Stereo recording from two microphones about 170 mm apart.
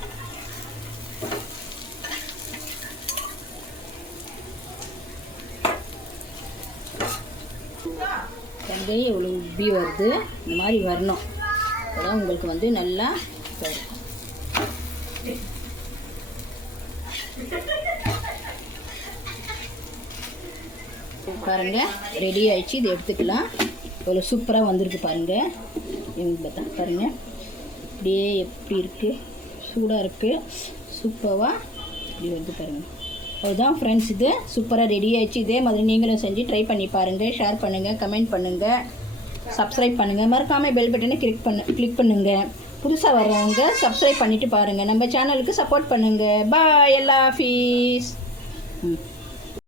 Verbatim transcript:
வெங்காயம் இவ்வளோ உப்பி வருது, இந்த மாதிரி வரணும். அப்போதான் உங்களுக்கு வந்து நல்லா இருக்கும். பாருங்க ரெடி ஆயிடுச்சு. இது எடுத்துக்கலாம். இவ்வளோ சூப்பராக வந்திருக்கு பாருங்கள். இவங்க பார்த்தா பாருங்கள் இப்படியே எப்படி இருக்குது, சூடாக இருக்குது, சூப்பராக இப்படி வந்து பாருங்கள். அதுதான் ஃப்ரெண்ட்ஸ், இது சூப்பராக ரெடி ஆயிடுச்சு. இதே மாதிரி நீங்களும் செஞ்சு ட்ரை பண்ணி பாருங்கள். ஷேர் பண்ணுங்கள், கமெண்ட் பண்ணுங்கள், சப்ஸ்கிரைப் பண்ணுங்கள். மறக்காமல் பெல் பட்டனை கிளிக் பண்ண கிளிக் பண்ணுங்கள். புதுசாக வர்றவங்க சப்ஸ்கிரைப் பண்ணிவிட்டு பாருங்கள். நம்ம சேனலுக்கு சப்போர்ட் பண்ணுங்கள். பாய் எல்லா ஃபீஸ். ம்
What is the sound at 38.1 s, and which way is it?
Speech, 20° left (ahead or behind).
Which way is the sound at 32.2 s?
40° left (ahead or behind).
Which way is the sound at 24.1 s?
40° left (ahead or behind).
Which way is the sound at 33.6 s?
40° left (ahead or behind).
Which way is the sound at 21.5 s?
35° left (ahead or behind).